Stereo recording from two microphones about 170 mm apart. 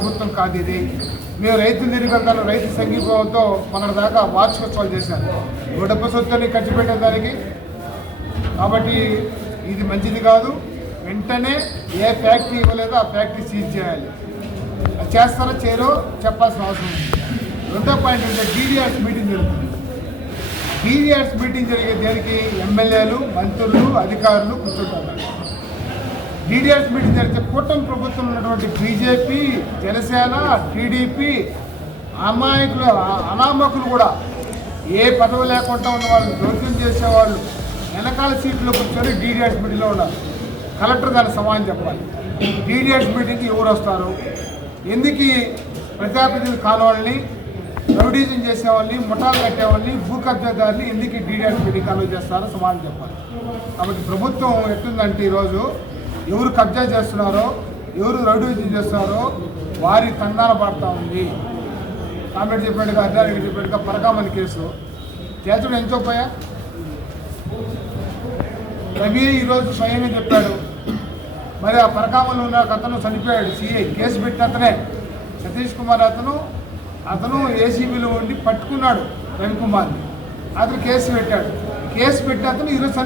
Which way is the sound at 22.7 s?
15° right (ahead or behind).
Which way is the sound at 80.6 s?
15° right (ahead or behind).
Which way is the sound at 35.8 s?
Centre (ahead or behind).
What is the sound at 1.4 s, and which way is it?
A man's voice, 15° right (ahead or behind).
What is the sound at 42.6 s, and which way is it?
Speech, 15° right (ahead or behind).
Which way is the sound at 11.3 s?
15° right (ahead or behind).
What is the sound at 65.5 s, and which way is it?
A man's voice, 15° right (ahead or behind).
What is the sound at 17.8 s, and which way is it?
A man's voice, 15° right (ahead or behind).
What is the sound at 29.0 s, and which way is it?
A man's voice, 15° right (ahead or behind).